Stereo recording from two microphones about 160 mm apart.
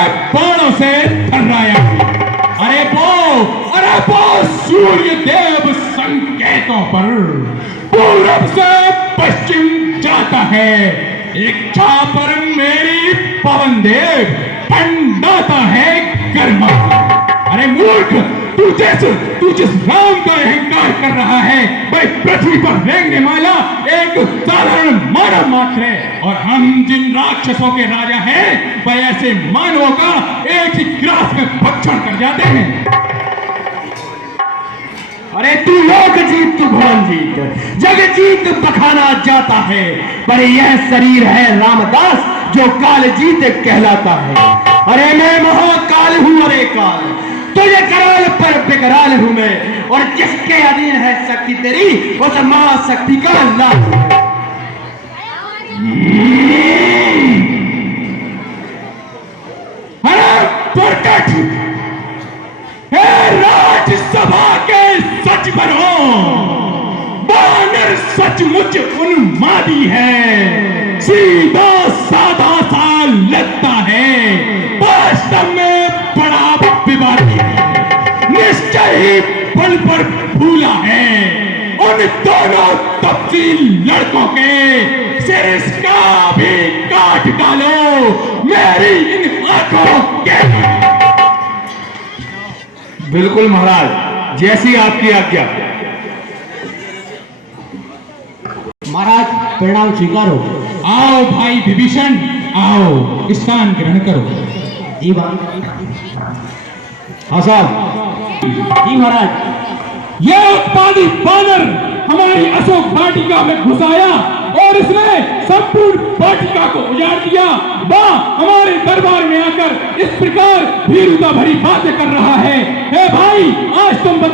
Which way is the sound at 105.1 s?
45° right (ahead or behind).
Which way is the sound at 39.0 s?
55° right (ahead or behind).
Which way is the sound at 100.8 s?
50° right (ahead or behind).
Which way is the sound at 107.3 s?
55° right (ahead or behind).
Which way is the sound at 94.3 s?
60° right (ahead or behind).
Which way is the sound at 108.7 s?
40° right (ahead or behind).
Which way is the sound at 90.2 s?
55° right (ahead or behind).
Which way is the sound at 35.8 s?
55° right (ahead or behind).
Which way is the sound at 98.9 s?
50° right (ahead or behind).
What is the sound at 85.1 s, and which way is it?
Music, 55° right (ahead or behind).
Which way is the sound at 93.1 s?
50° right (ahead or behind).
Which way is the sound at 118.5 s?
45° right (ahead or behind).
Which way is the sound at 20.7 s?
50° right (ahead or behind).